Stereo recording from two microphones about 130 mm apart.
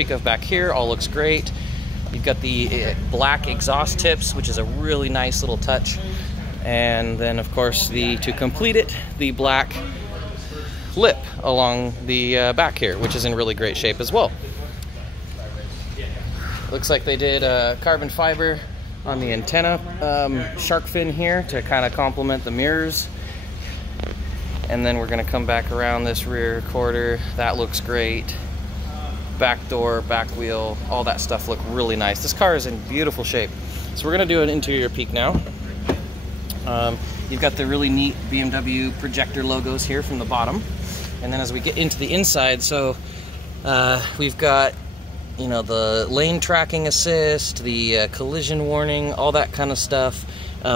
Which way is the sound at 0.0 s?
30° right (ahead or behind).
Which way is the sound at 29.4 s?
15° right (ahead or behind).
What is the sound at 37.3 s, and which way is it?
Speech, 20° right (ahead or behind).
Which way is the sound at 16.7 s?
35° left (ahead or behind).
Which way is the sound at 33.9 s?
35° right (ahead or behind).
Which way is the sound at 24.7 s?
10° right (ahead or behind).